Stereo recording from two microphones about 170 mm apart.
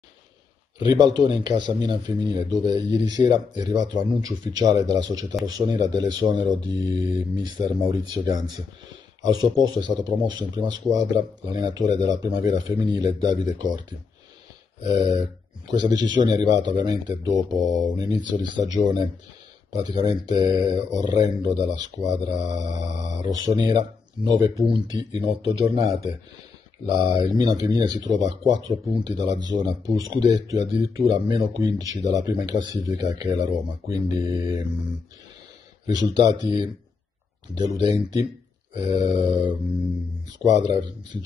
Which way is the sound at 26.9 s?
25° right (ahead or behind).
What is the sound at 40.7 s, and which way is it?
Speech, 25° right (ahead or behind).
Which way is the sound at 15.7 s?
25° right (ahead or behind).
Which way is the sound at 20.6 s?
25° right (ahead or behind).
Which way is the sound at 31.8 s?
20° right (ahead or behind).